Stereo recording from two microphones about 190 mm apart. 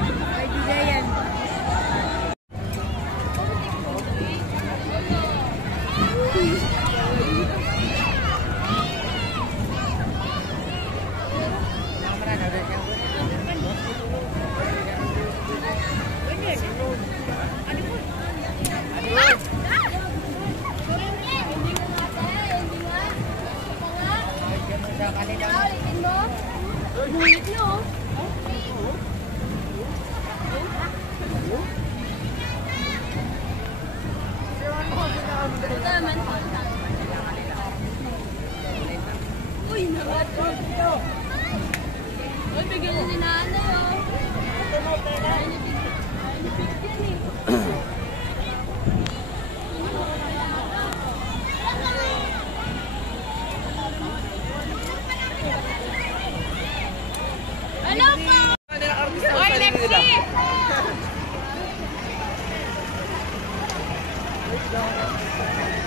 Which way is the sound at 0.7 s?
65° right (ahead or behind).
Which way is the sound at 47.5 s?
15° left (ahead or behind).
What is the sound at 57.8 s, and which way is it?
Vehicle, 45° left (ahead or behind).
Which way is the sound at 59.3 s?
40° right (ahead or behind).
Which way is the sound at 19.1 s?
55° left (ahead or behind).